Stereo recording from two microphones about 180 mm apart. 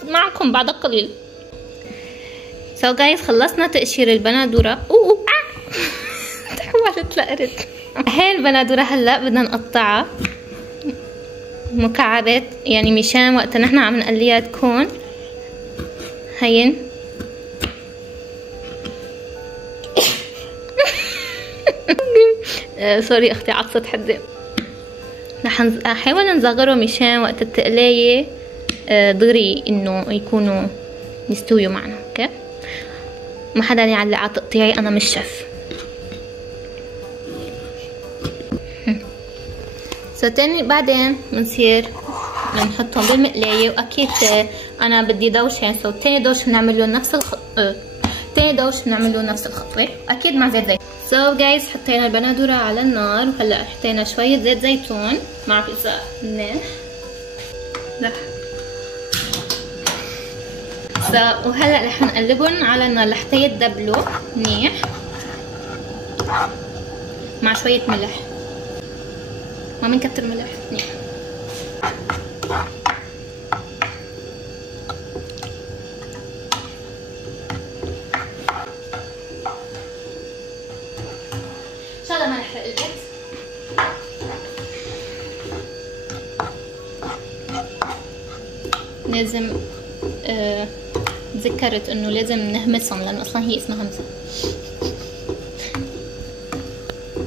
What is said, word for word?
معكم بعد قليل. سو جايز خلصنا تقشير البندورة. اوه اه تحولت لقرد. هاي البندورة هلا بدنا نقطعها مكعبات، يعني مشان وقت نحن عم نقليها تكون هين. سوري اختي عطست حدي. رح نحاول نصغره مشان وقت التقلية دغري انه يكونوا يستويوا معنا. اوكي ما حدا يعلق على تقطيعي، انا مش شيف. سو تاني بعدين بنصير بنحطهم بالمقلاية، واكيد انا بدي دوشة. سو تاني دوش بنعمل له نفس الخط اه. تاني دوش بنعمل له نفس الخطوة اكيد مع زيت زيتون. سو جايز حطينا البندورة على النار، وهلا حطينا شوية زيت زيتون. ما بعرف اذا منيح. رح سو وهلا رح نقلبهم على النار لحتى يتدبلوا منيح مع شوية ملح. ما بنكتر ملح منيح. ان شاء الله ما نحرق البيت. لازم آه تذكرت انه لازم نهمسهم لانه اصلا هي اسمها همسة.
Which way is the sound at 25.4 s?
5° right (ahead or behind).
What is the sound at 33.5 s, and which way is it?
A woman's voice, centre (ahead or behind).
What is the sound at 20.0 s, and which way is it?
Music, 45° left (ahead or behind).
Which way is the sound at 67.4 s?
45° right (ahead or behind).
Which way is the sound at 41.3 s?
35° right (ahead or behind).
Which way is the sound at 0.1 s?
5° right (ahead or behind).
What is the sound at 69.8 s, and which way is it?
A woman's voice, 50° right (ahead or behind).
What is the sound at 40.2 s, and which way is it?
Speech, 20° right (ahead or behind).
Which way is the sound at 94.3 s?
25° right (ahead or behind).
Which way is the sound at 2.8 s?
Centre (ahead or behind).